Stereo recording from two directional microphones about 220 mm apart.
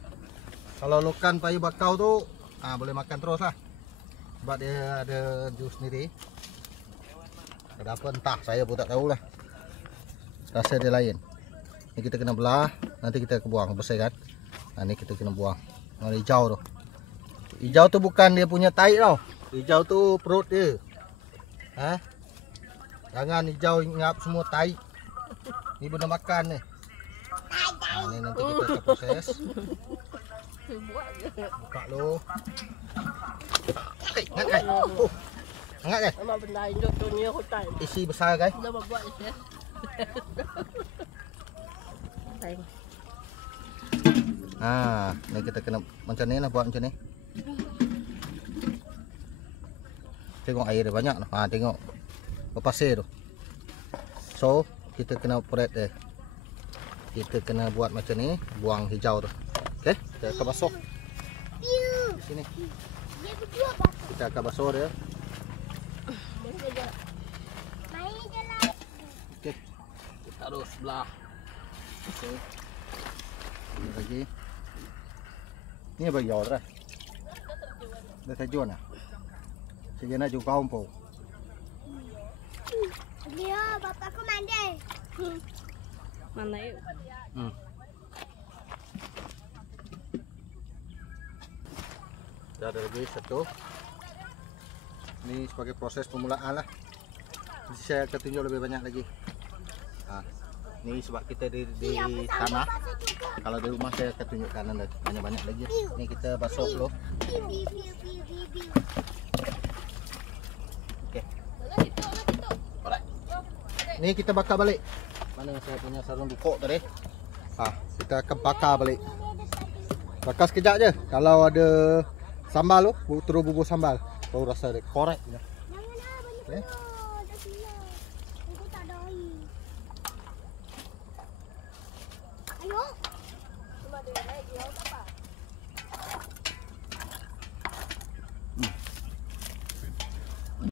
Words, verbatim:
Kalau lokan payu bakau tuh ah, boleh makan terus lah, sebab dia ada jus sendiri. Ada apa entah, saya pun tak tahu lah, rasa dia lain. Ini kita kena belah, nanti kita buang, bersihkan. Nah, ini kita kena buang. Warna hijau tu, hijau tu bukan dia punya tahi tau, hijau tu perut dia. Ha? Jangan hijau ngap semua tahi. Ni benda makan ni. Nah, ni nanti kita akan proses. Buka lu. Hey, angkat guys. Oh. Angkat guys. Nama benda ini dunia hutan. Isi besar guys. Nama buat isi. Nah, ni kita kena macam ni lah, buat macam ni. Tengok air dia banyak. Ha, tengok berpasir tu. So, kita kena poret dia. Kita kena buat macam ni, buang hijau tu. Okey, kita akan basuh. Di sini. Kita akan basuh dia. Okey. Kita taruh sebelah. Okey. Ini lagi. Ini bagi hijau dah. Dah tajuan ah. Sige na juga kaum po. Dia bapakku mandi. Mana yuk? Hmm. Ada lagi satu. Ini sebagai proses pemulaan lah. Jadi saya akan tunjuk lebih banyak lagi. Nah, ini sebab kita di, di tanah. Kalau di rumah saya akan tunjukkan banyak-banyak lagi. Ini kita basuh dulu. Oke. Ini kita bakar balik. Mana saya punya sarung dukuk tadi. Ah, kita akan bakar balik. Bakar sekejap je. Kalau ada sambal tu, terus bubur sambal. Baru rasa dia korek je. Okay.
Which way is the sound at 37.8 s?
5° right (ahead or behind).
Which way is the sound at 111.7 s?
25° left (ahead or behind).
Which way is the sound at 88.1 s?
25° right (ahead or behind).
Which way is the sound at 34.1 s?
Centre (ahead or behind).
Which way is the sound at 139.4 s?
30° left (ahead or behind).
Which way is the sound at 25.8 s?
Centre (ahead or behind).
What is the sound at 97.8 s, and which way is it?
Speech, centre (ahead or behind).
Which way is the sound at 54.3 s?
10° left (ahead or behind).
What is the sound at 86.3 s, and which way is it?
Speech, 35° right (ahead or behind).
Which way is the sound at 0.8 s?
5° left (ahead or behind).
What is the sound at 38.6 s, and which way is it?
Speech, 50° left (ahead or behind).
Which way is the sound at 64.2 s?
5° left (ahead or behind).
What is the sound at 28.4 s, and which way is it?
Speech, 45° left (ahead or behind).